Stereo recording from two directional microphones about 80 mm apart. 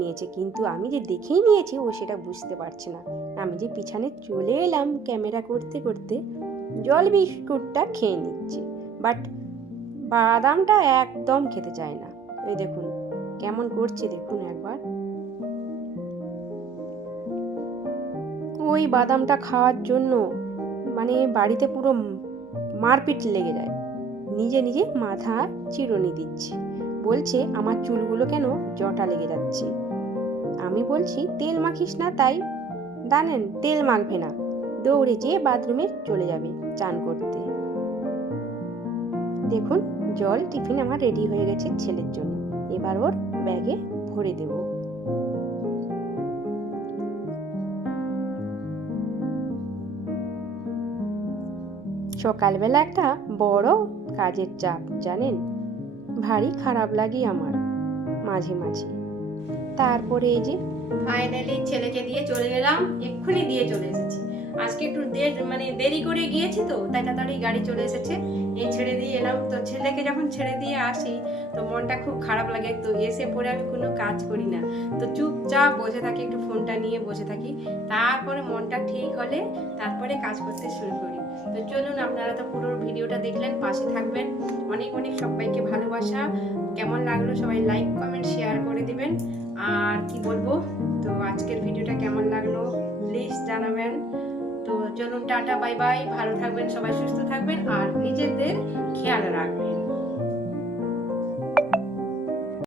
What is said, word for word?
নিয়েছে, কিন্তু আমি যে দেখেই নিয়েছি ও সেটা বুঝতে পারছে না। আমি যে পিছনে চলে এলাম ক্যামেরা করতে করতে, জল বিস্কুটটা খেয়ে নিচ্ছে, বাট বাদামটা একদম খেতে চায় না। এই দেখুন কেমন করছে, দেখুন একবার। ওই বাদামটা খাওয়ার জন্য মানে বাড়িতে পুরো মারপিট লেগে যায়, নিজে নিজে মাথা চিরুনি দিচ্ছে, বলছে আমার চুলগুলো কেন জটা লেগে যাচ্ছে। আমি বলছি তেল মাখিস না, তাই জানেন তেল মাখবে না, দৌড়ে যেয়ে বাথরুমে চলে যাবে চান করতে। দেখুন জল টিফিন আমার রেডি হয়ে গেছে ছেলের জন্য, এবার ওর ব্যাগে ভরে দেব। সকালবেলা একটা বড় কাজের চাপ, জানেন ভারী খারাপ লাগে আমার মাঝে মাঝে। তারপরে এই যে ফাইনালি ছেলেকে দিয়ে চলে গেলাম, এক্ষুনি দিয়ে চলে এসেছি। আজকে একটু মানে দেরি করে গিয়েছি তো, তাই তাড়াতাড়ি গাড়ি চলে এসেছে, এই ছেড়ে দিয়ে এলাম। তো ছেলেকে যখন ছেড়ে দিয়ে আসি তো মনটা খুব খারাপ লাগে, তো এসে পরে আমি কোনো কাজ করি না, তো চুপচাপ বসে থাকি, একটু ফোনটা নিয়ে বসে থাকি। তারপরে মনটা ঠিক হলে তারপরে কাজ করতে শুরু করি। তো চলুন, আপনারা তো পুরো ভিডিওটা দেখলেন, পাশে থাকবেন। অনেক অনেক সবাইকে ভালোবাসা। কেমন লাগলো সবাই লাইক কমেন্ট শেয়ার করে দিবেন। আর কি বলবো, তো আজকের ভিডিওটা কেমন লাগলো প্লিজ জানাবেন। তো চলুন, টাটা বাই বাই, ভালো থাকবেন সবাই, সুস্থ থাকবেন আর নিজেদের খেয়াল রাখবেন।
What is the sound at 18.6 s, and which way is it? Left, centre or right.
A woman's voice, right.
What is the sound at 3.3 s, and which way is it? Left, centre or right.
A woman's voice, right.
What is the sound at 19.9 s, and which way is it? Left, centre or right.
A woman's voice, right.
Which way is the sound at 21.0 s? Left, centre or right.
Right.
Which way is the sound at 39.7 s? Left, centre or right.
Right.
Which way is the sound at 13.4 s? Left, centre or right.
Right.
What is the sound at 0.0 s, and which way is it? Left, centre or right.
A woman's voice, right.